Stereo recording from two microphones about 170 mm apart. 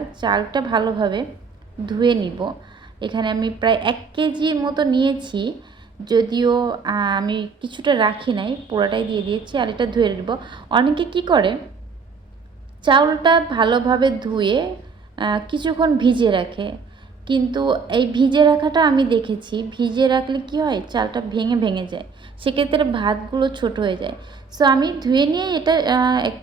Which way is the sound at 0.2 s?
25° right (ahead or behind).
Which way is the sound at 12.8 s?
25° right (ahead or behind).